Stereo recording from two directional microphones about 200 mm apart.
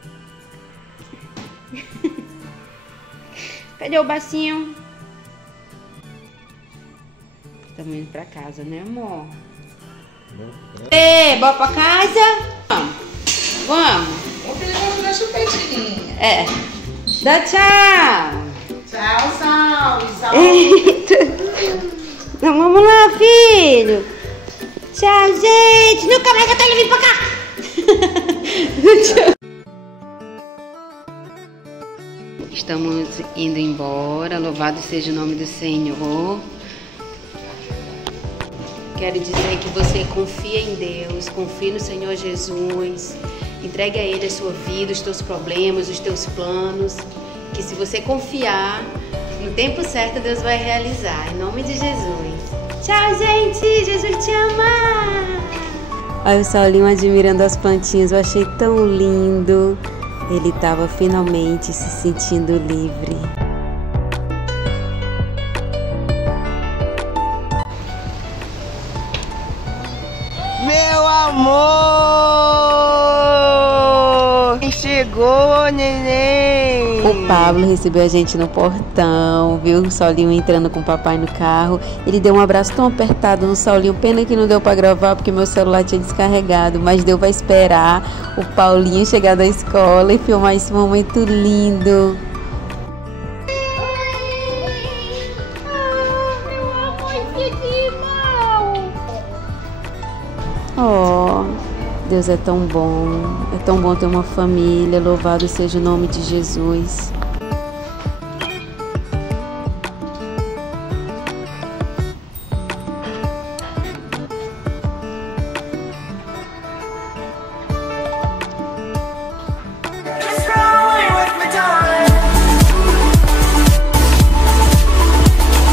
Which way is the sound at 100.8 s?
20° right (ahead or behind).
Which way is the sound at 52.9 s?
5° right (ahead or behind).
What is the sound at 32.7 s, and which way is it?
Speech, centre (ahead or behind).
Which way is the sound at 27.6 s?
Centre (ahead or behind).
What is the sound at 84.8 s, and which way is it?
Speech, 5° right (ahead or behind).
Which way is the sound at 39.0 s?
10° right (ahead or behind).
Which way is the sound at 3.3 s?
Centre (ahead or behind).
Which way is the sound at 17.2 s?
10° right (ahead or behind).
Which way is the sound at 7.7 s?
Centre (ahead or behind).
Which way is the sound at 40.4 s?
Centre (ahead or behind).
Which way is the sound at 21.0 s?
10° right (ahead or behind).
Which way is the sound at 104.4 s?
25° right (ahead or behind).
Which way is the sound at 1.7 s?
5° left (ahead or behind).